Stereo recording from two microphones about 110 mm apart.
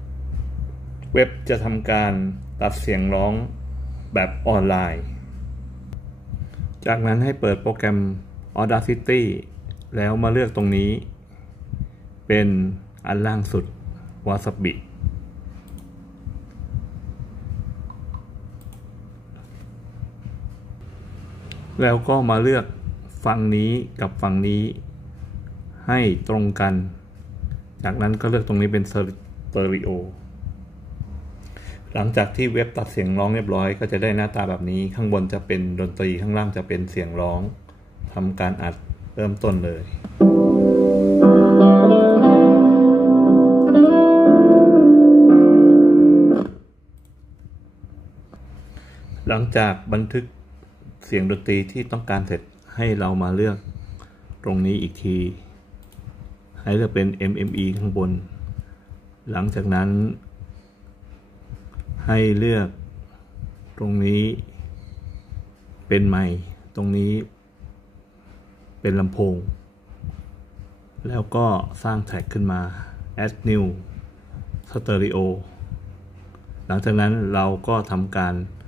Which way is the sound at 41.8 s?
40° right (ahead or behind).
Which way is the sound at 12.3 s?
20° left (ahead or behind).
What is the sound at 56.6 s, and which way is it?
Speech, 20° left (ahead or behind).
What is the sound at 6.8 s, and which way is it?
Speech, 25° left (ahead or behind).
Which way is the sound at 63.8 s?
30° left (ahead or behind).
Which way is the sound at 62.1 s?
25° left (ahead or behind).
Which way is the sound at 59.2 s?
20° left (ahead or behind).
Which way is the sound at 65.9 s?
25° left (ahead or behind).